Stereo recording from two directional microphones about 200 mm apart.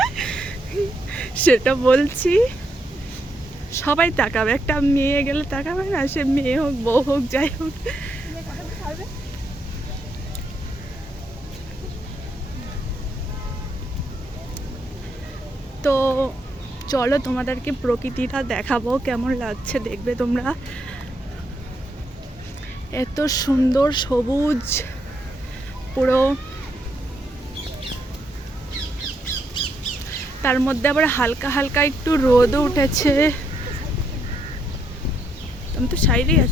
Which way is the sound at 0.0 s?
5° left (ahead or behind).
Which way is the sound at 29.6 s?
25° left (ahead or behind).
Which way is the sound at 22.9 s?
15° left (ahead or behind).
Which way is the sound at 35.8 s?
5° left (ahead or behind).